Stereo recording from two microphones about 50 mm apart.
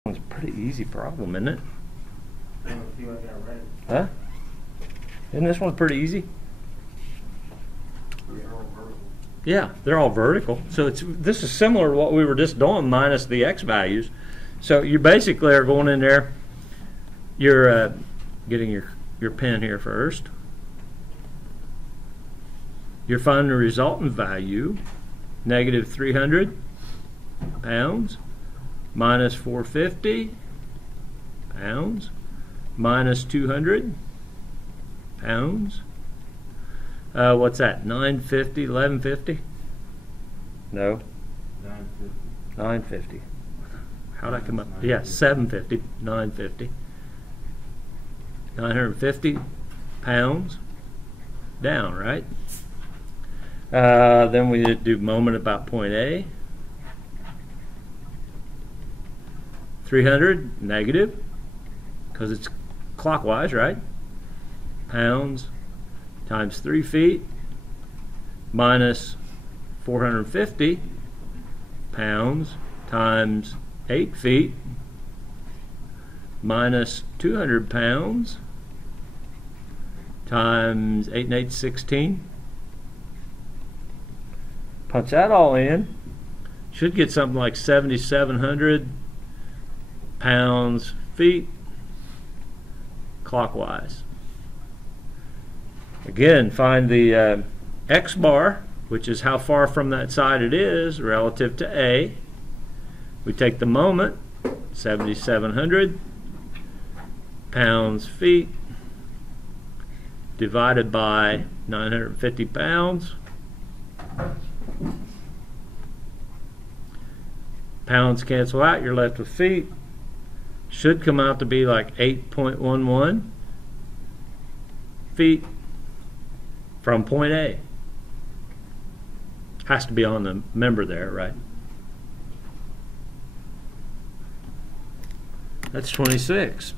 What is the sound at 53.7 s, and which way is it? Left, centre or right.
Speech, centre.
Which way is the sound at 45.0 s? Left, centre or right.
Centre.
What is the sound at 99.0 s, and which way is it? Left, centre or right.
Speech, centre.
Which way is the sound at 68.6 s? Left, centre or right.
Centre.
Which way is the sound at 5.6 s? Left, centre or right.
Centre.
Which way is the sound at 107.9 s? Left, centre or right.
Centre.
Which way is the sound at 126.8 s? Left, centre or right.
Centre.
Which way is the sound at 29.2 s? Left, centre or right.
Centre.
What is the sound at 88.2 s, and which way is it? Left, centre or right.
Speech, centre.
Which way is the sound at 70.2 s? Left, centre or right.
Centre.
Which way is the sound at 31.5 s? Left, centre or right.
Centre.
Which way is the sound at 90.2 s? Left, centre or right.
Centre.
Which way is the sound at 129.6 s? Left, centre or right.
Centre.